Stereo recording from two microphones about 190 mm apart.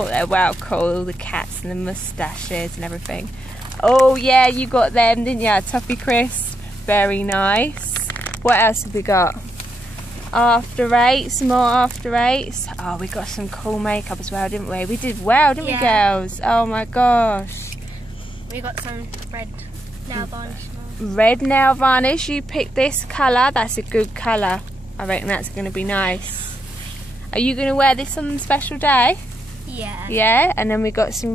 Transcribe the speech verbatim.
Wow, cool, the cats and the moustaches and everything. Oh yeah, you got them, didn't you? Toffee Crisp, very nice. What else have we got? After Eight, some more After Eights. Oh, we got some cool makeup as well, didn't we? We did well, didn't yeah. we, girls? Oh my gosh. We got some red nail varnish. Red nail varnish. You picked this colour. That's a good colour. I reckon that's going to be nice. Are you going to wear this on the special day? Yeah. Yeah, and then we got some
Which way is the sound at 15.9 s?
5° left (ahead or behind).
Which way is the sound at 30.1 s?
10° left (ahead or behind).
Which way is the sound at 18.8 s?
15° right (ahead or behind).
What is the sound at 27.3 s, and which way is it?
A woman's voice, 5° left (ahead or behind).